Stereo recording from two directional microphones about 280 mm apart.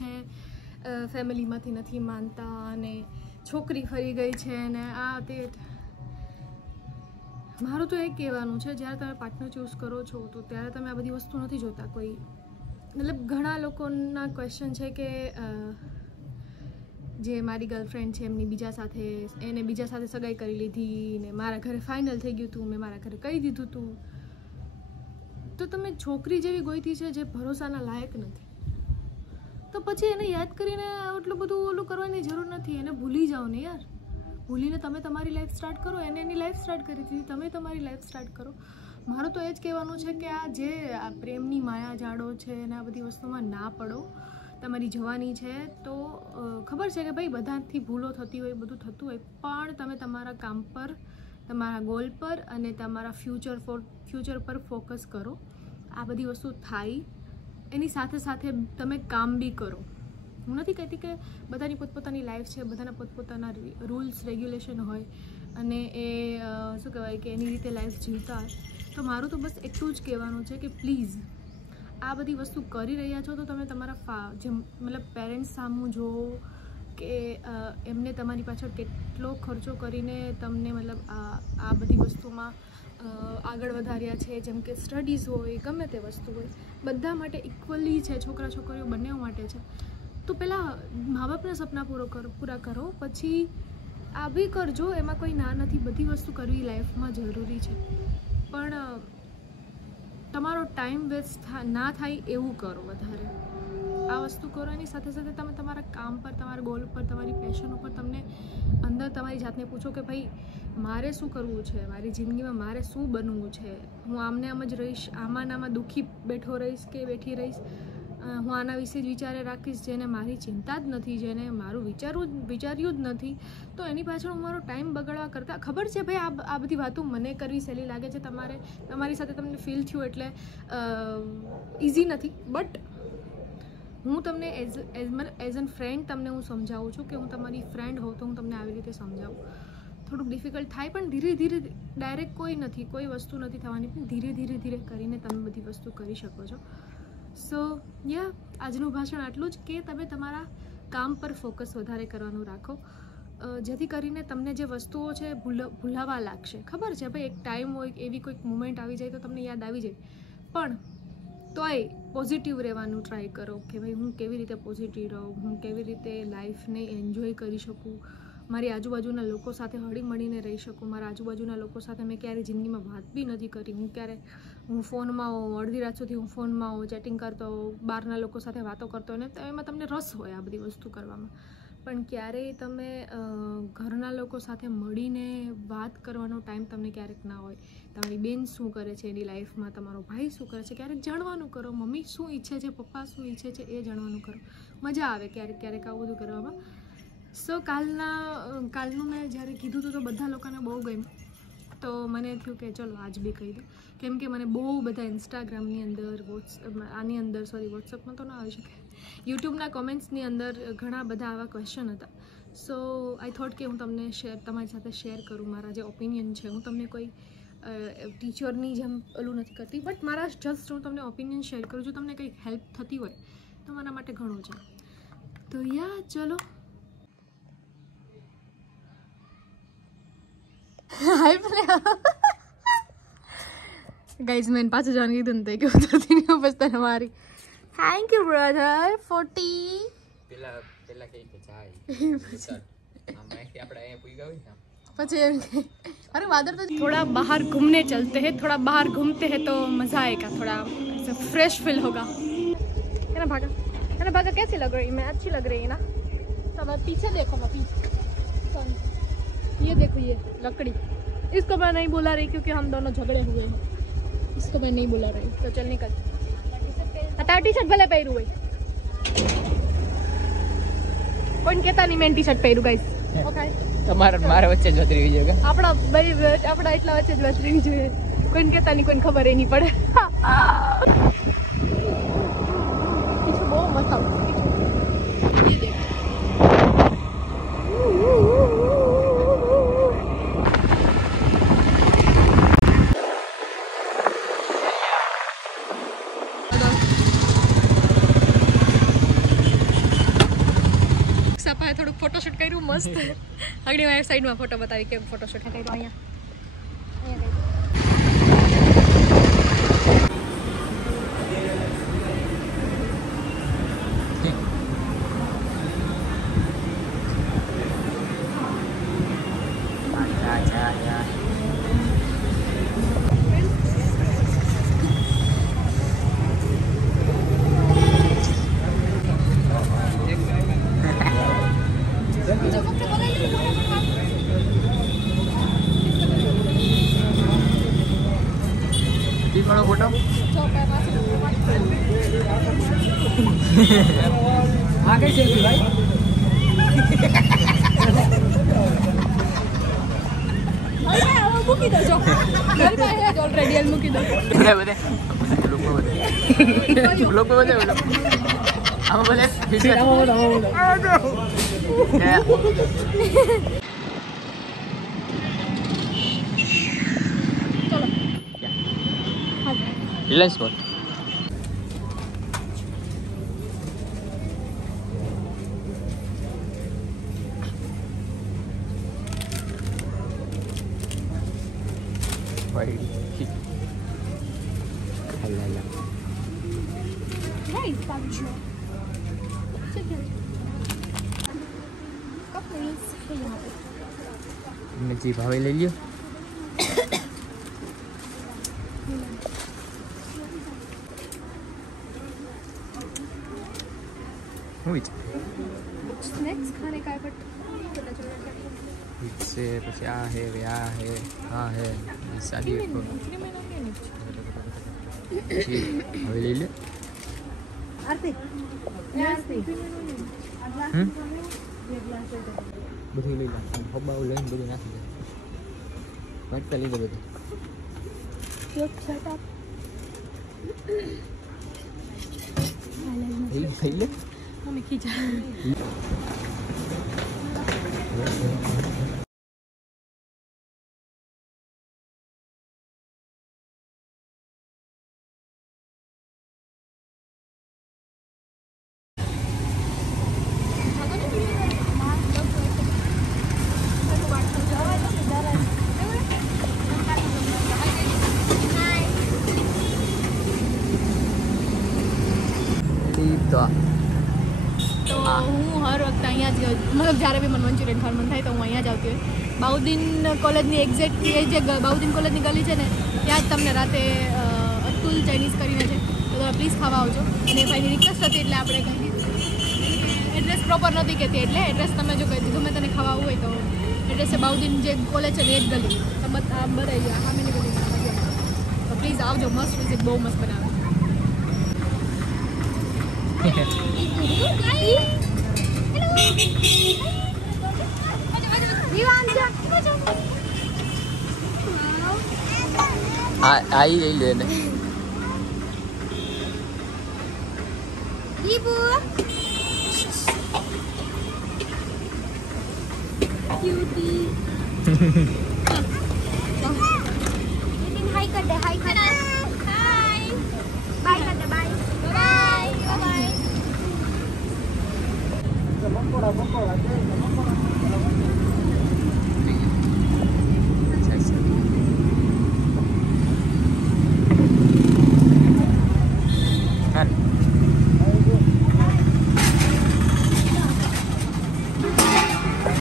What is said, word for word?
ફેમિલીમાંથી નથી માનતા અને છોકરી ફરી ગઈ છે અને આ તે. મારું તો એ કહેવાનું છે, જ્યારે તમે પાર્ટનર ચૂઝ કરો છો તો ત્યારે તમે આ બધી વસ્તુ નથી જોતા. કોઈ મતલબ ઘણા લોકોના ક્વેશ્ચન છે કે જે મારી ગર્લફ્રેન્ડ છે એમની બીજા સાથે એને બીજા સાથે સગાઈ કરી લીધી ને મારા ઘરે ફાઇનલ થઈ ગયું હતું, મેં મારા ઘરે કહી દીધું હતું. તો તમે છોકરી જેવી ગોઈતી છે જે ભરોસાના લાયક નથી, તો પછી એને યાદ કરીને એટલું બધું ઓલું કરવાની જરૂર નથી. એને ભૂલી જાઓ ને યાર. ભૂલીને તમે તમારી લાઈફ સ્ટાર્ટ કરો. એને એની લાઈફ સ્ટાર્ટ કરી હતી, તમે તમારી લાઈફ સ્ટાર્ટ કરો. મારું તો એ જ કહેવાનું છે કે આ જે આ પ્રેમની માયા જાડો છે અને આ બધી વસ્તુમાં ના પડો. તમારી જવાની છે તો ખબર છે કે ભાઈ બધાથી ભૂલો થતી હોય, બધું થતું હોય, પણ તમે તમારા કામ પર, તમારા ગોલ પર અને તમારા ફ્યુચર ફોર ફ્યુચર પર ફોકસ કરો. આ બધી વસ્તુ થાય એની સાથે સાથે તમે કામ બી કરો. હું નથી કહેતી કે બધાની પોતપોતાની લાઈફ છે, બધાના પોતપોતાના રૂલ્સ રેગ્યુલેશન હોય અને એ શું કહેવાય કે એની રીતે લાઈફ જીવતા હોય. તો મારું તો બસ એટલું જ કહેવાનું છે કે પ્લીઝ આ બધી વસ્તુ કરી રહ્યા છો તો તમે તમારા ફા જે મતલબ પેરેન્ટ્સ સામું જુઓ કે એમને તમારી પાછળ કેટલો ખર્ચો કરીને તમને મતલબ આ આ બધી વસ્તુમાં આગળ વધાર્યા છે. જેમ કે સ્ટડીઝ હોય, ગમે તે વસ્તુ હોય, બધા માટે ઇક્વલી છે, છોકરા છોકરીઓ બંને માટે છે. તો પહેલાં મા બાપના સપના પૂરો કરો પૂરા કરો, પછી આ બી કરજો. એમાં કોઈ ના નથી, બધી વસ્તુ કરવી લાઈફમાં જરૂરી છે, પણ તમારો ટાઈમ વેસ્ટ ના થાય એવું કરો. વધારે આ વસ્તુ કરો એની સાથે સાથે તમે તમારા કામ પર, તમારા ગોલ ઉપર, તમારી પેશન ઉપર તમને અંદર તમારી જાતને પૂછો કે ભાઈ મારે શું કરવું છે, મારી જિંદગીમાં મારે શું બનવું છે. હું આમને આમ જ રહીશ, આમાં આમાં દુઃખી બેઠો રહીશ કે બેઠી રહીશ. હું આના વિશે જ વિચારે રાખીશ જેને મારી ચિંતા જ નથી, જેને મારું વિચારવું વિચાર્યું જ નથી. તો એની પાછળ હું મારો ટાઈમ બગાડવા કરતાં, ખબર છે ભાઈ આ આ બધી વાતો મને કરવી સહેલી લાગે છે, તમારે તમારી સાથે તમને ફીલ થયું એટલે ઇઝી નથી. બટ હું તમને as as as an friend તમને હું સમજાવું છું કે હું તમારી ફ્રેન્ડ હોઉં તો હું તમને આવી રીતે સમજાવું. થોડુંક ડિફિકલ્ટ થાય પણ ધીરે ધીરે, ડાયરેક્ટ કોઈ નથી, કોઈ વસ્તુ નથી થવાની, પણ ધીરે ધીરે ધીરે કરીને તમે બધી વસ્તુ કરી શકો છો. સો યા આજનું ભાષણ આટલું જ કે તમે તમારા કામ પર ફોકસ વધારે કરવાનું રાખો, જેથી કરીને તમને જે વસ્તુઓ છે ભૂલ ભૂલાવા લાગશે. ખબર છે ભાઈ એક ટાઈમ હોય, એવી કોઈક મુમેન્ટ આવી જાય તો તમને યાદ આવી જાય, પણ તોય પોઝિટિવ રહેવાનું ટ્રાય કરો કે ભાઈ હું કેવી રીતે પોઝિટિવ રહું, હું કેવી રીતે લાઈફને એન્જોય કરી શકું, મારી આજુબાજુના લોકો સાથે હળી મળીને રહી શકું. મારા આજુબાજુના લોકો સાથે મેં ક્યારેય જિંદગીમાં વાત બી નથી કરી. હું ક્યારે હું ફોનમાં હોઉં, અડધી રાત સુધી હું ફોનમાં હોઉં, ચેટિંગ કરતો હોઉં, બહારના લોકો સાથે વાતો કરતો હોય ને તો એમાં તમને રસ હોય આ બધી વસ્તુ કરવામાં, પણ ક્યારેય તમે ઘરના લોકો સાથે મળીને વાત કરવાનો ટાઈમ તમને ક્યારેક ના હોય. તમારી બેન શું કરે છે એની લાઈફમાં, તમારો ભાઈ શું કરે છે ક્યારેક જાણવાનું કરો, મમ્મી શું ઈચ્છે છે, પપ્પા શું ઈચ્છે છે એ જાણવાનું કરો. મજા આવે ક્યારેક ક્યારેક આવું બધું કરવામાં. સો કાલના કાલનું મેં જ્યારે કીધું હતું તો બધા લોકોને બહુ ગમ્યું, તો મને થયું કે ચલો આજ બી કહી દઉં, કેમ કે મને બહુ બધા ઇન્સ્ટાગ્રામની અંદર, વોટ્સઅપ આની અંદર સોરી વોટ્સઅપમાં તો ના આવી શકે, યુટ્યુબના કોમેન્ટ્સની અંદર ઘણા બધા આવા ક્વેશ્ચન હતા. સો આઈ થોટ કે હું તમને શેર તમારી સાથે શેર કરું મારા જે ઓપિનિયન છે. હું તમને કોઈ ટીચરની જેમ ઓલું નથી કરતી, બટ મારા જસ્ટ હું તમને ઓપિનિયન શેર કરું છું. તમને કંઈક હેલ્પ થતી હોય તો મારા માટે ઘણું છે. તો યા ચલો ગાઈઝ મેં પાછું જવાનું કીધું ને તો કે ઉતરતી નહીં બસતા મારી. Thank you brother forty. પેલા પેલા કઈ કે જાય આમ કે આપણે અહીંયા પૂઈ ગઈ ને પછી એમ કે અરે વાદર તો થોડા બહાર घूमने चलते हैं, थोड़ा बाहर घूमते हैं तो मजा आएगा, थोड़ा ऐसे फ्रेश फील होगा. है ना भागा, है ना भागा, कैसी लग रही मैं? अच्छी लग रही है ना. सब पीछे देखो ना, पीछे ये देखो ये लकड़ी, इसको मैं नहीं बुला रही क्योंकि हम दोनों झगड़े हुए हैं, इसको मैं नहीं बुला रही. तो चल निकल. हटा टी शर्ट भले पहरू कोई कहता नहीं मैं टी शर्ट पहरू गाइस. ઓકે તમારા મારા વચ્ચે જ વતરી જોઈએ આપણા બે આપણા એટલા વચ્ચે જ વતરી જોઈએ કોઈને કહેતા નહીં કોઈને ખબર નહીં પડે પીછું બહુ મસ્ત આવતું થોડુંક ફોટોશૂટ કર્યું મસ્ત આગળ સાઈડમાં ફોટો બતાવી કેમ ફોટોશૂટ કર્યું અહીંયા फोटो आगे सेल्फी भाई મૂકી દો જો મારી પાસે જ ઓલરેડી એલ મૂકી દો બધે બધે લોકો બધે લોકો બધે આમ બોલે આમ બોલો આમ બોલો रिलायंस मॉल जी भावे ले लियो स्नैक्स खाने का बट पता चल रहा है इससे પછી આ હે વે આ હે આ હે સાદી को जी હવે લઈ લે આરતી આરતી હમ બધું લઈ લે હબાવ લઈને બધું નાખી દે વાટકા લઈ લે બધું એક છટા લઈ લઈ લે हमें खींचा तो હું હર વખતે અહીંયા જ મતલબ જ્યારે બી મને મંચુરિયન ખાવાનું મન થાય તો હું અહીંયા જ આવતી હોય બાઉદીન કોલેજની એક્ઝેક્ટ એ જે બાઉદીન કોલેજની ગલી છે ને ત્યાં જ તમને રાતે અતુલ ચાઇનીઝ કરીને છે તો તમે પ્લીઝ ખાવા આવજો અને ભાઈની રિક્વેસ્ટ હતી એટલે આપણે કહી એડ્રેસ પ્રોપર નહોતી કહેતી એટલે એડ્રેસ તમે જો કહી દીધું મેં તને ખાવા આવવું હોય તો એડ્રેસ છે બાઉદીન જે કોલેજ છે ને એ જ ગલી તો બધા બધાઈ ગયા સામેની ગલી તો પ્લીઝ આવજો મસ્ત વિઝિટ બહુ મસ્ત બનાવે आई ले लेने Ibu cutie ini hai कर दे hai कर दे hai bye कर दे bye bye bye बंकोड़ा बंकोड़ा दे बंकोड़ा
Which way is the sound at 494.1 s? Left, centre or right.
Centre.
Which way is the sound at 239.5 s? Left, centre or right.
Centre.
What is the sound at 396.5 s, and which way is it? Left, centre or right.
Cough, centre.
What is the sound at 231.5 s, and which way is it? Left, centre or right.
Speech, centre.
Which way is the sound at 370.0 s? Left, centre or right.
Centre.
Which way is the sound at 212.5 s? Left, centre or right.
Centre.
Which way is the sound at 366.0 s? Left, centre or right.
Centre.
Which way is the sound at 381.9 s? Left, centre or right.
Centre.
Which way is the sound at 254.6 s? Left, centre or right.
Centre.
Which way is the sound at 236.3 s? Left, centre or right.
Centre.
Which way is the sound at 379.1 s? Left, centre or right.
Centre.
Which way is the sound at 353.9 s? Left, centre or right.
Centre.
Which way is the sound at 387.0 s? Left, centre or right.
Centre.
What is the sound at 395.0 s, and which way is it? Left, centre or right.
Speech, centre.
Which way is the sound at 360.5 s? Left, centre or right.
Centre.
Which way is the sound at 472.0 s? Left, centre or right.
Centre.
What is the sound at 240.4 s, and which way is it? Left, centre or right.
A woman's voice, centre.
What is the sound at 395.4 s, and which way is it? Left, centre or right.
Speech, centre.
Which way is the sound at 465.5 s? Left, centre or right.
Centre.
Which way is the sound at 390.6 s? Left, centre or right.
Centre.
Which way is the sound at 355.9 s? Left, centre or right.
Centre.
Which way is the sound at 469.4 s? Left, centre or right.
Centre.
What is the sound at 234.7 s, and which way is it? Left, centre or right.
A woman's voice, left.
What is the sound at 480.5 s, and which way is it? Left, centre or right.
Speech, centre.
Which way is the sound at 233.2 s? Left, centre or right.
Centre.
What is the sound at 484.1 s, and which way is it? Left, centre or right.
Speech, centre.